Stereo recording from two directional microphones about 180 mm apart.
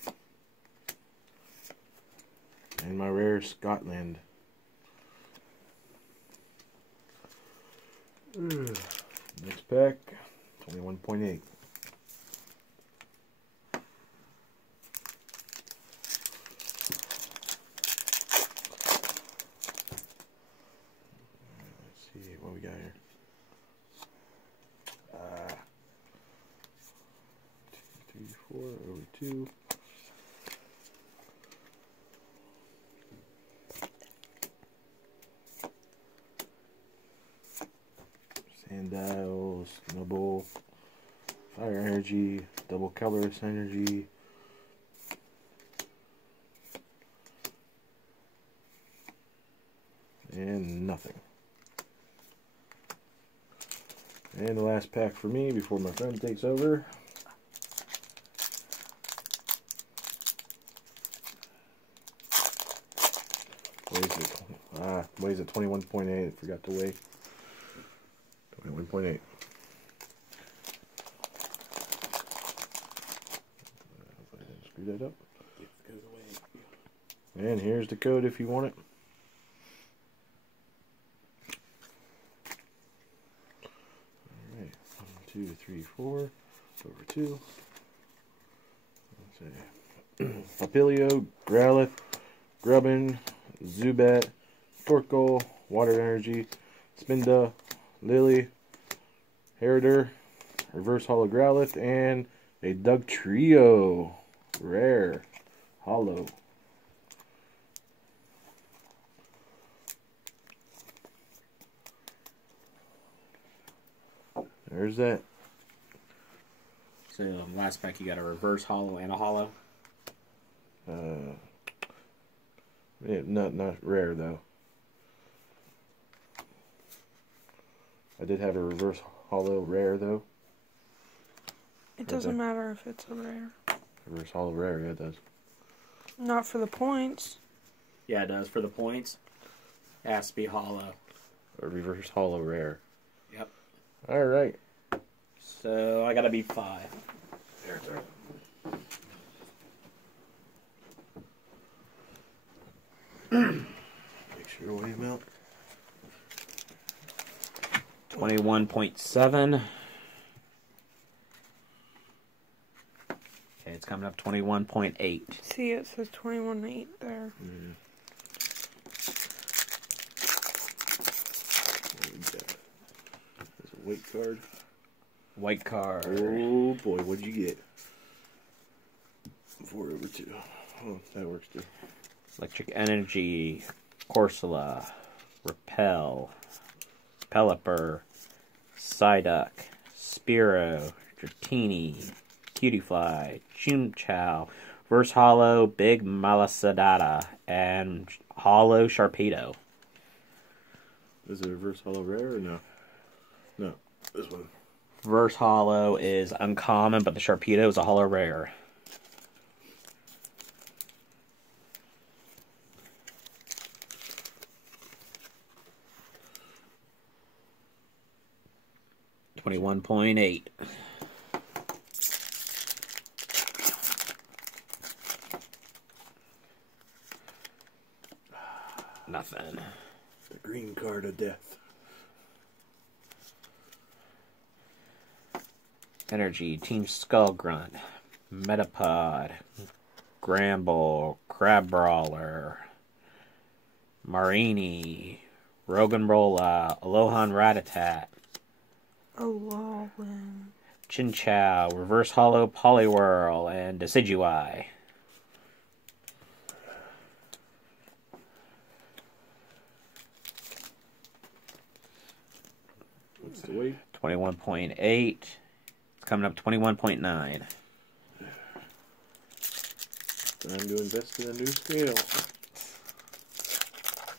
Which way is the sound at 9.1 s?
10° left (ahead or behind).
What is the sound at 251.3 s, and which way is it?
Speech, 5° right (ahead or behind).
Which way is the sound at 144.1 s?
Centre (ahead or behind).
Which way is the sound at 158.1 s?
15° right (ahead or behind).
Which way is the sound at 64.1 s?
10° left (ahead or behind).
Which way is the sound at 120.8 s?
Centre (ahead or behind).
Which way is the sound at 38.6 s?
10° left (ahead or behind).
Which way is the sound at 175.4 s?
10° right (ahead or behind).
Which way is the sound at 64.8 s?
15° left (ahead or behind).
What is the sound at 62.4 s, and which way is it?
Crumpling, 15° left (ahead or behind).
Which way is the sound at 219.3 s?
35° right (ahead or behind).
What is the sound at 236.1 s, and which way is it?
Speech, 10° right (ahead or behind).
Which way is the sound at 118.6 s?
50° left (ahead or behind).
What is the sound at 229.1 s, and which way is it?
Speech, 5° right (ahead or behind).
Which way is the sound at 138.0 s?
55° left (ahead or behind).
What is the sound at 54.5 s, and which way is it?
Speech, 15° left (ahead or behind).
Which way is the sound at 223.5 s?
10° left (ahead or behind).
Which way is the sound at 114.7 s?
10° left (ahead or behind).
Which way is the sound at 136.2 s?
Centre (ahead or behind).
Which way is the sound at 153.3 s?
Centre (ahead or behind).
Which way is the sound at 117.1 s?
60° left (ahead or behind).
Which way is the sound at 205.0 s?
Centre (ahead or behind).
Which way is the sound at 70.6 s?
15° left (ahead or behind).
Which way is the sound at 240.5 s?
5° right (ahead or behind).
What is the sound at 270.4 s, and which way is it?
Speech, 15° left (ahead or behind).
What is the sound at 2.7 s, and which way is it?
Speech, 5° left (ahead or behind).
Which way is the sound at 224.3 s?
15° left (ahead or behind).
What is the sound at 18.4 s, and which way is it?
Crumpling, 15° left (ahead or behind).